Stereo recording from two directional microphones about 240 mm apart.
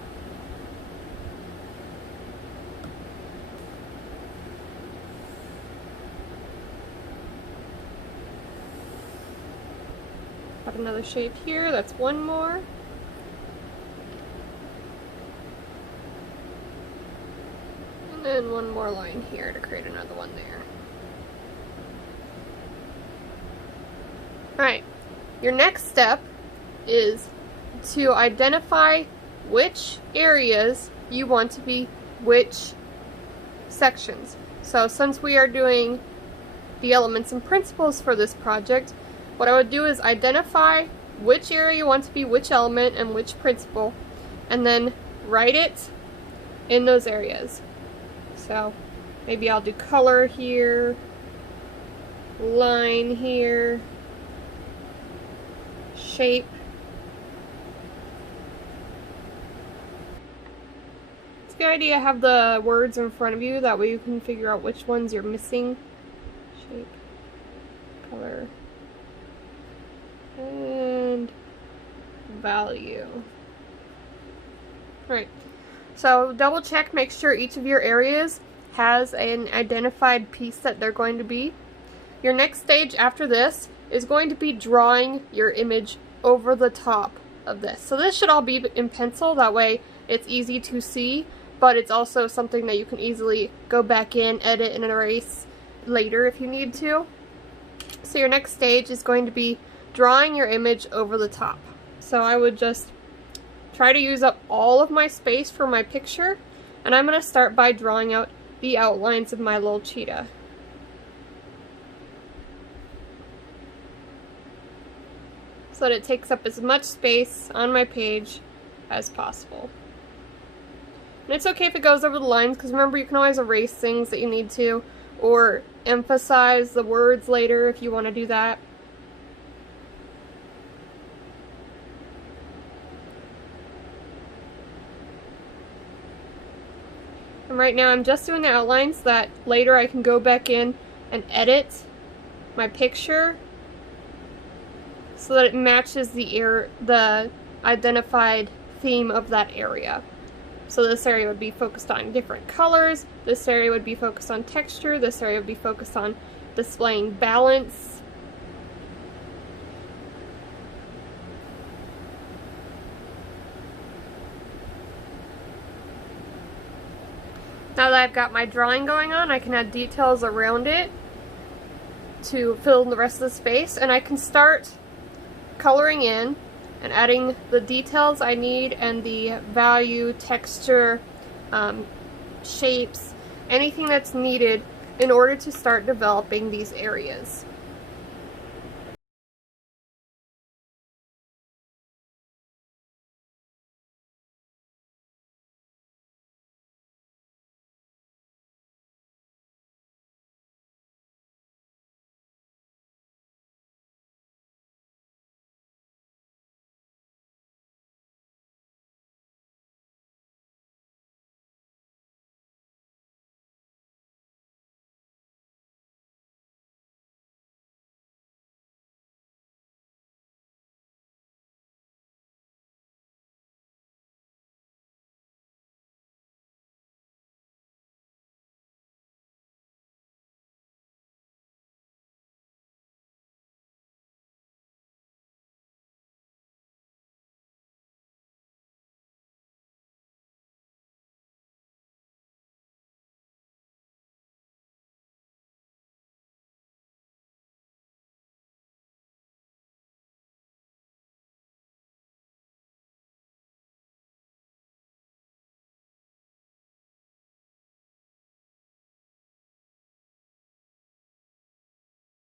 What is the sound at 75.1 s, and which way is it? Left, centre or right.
A woman's voice, right.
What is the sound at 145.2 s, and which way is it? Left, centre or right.
A woman's voice, right.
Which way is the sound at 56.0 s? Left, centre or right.
Right.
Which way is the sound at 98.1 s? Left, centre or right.
Centre.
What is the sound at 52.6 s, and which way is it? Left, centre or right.
A woman's voice, right.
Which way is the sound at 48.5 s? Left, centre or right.
Right.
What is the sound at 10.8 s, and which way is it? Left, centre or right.
Speech, right.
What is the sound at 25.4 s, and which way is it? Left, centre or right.
A woman's voice, centre.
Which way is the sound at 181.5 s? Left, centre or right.
Centre.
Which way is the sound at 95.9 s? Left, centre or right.
Centre.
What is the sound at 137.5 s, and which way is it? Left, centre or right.
Speech, right.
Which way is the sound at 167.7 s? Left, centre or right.
Centre.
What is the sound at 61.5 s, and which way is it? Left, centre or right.
A woman's voice, right.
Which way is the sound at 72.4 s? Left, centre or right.
Right.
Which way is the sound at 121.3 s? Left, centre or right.
Right.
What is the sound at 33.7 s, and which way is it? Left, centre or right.
A woman's voice, centre.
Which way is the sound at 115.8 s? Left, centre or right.
Right.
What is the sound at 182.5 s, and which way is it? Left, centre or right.
A woman's voice, centre.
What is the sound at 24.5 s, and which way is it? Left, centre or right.
Speech, centre.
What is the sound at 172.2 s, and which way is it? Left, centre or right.
Speech, centre.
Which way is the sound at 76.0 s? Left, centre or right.
Centre.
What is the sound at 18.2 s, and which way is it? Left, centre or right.
Speech, centre.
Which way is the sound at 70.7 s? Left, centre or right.
Right.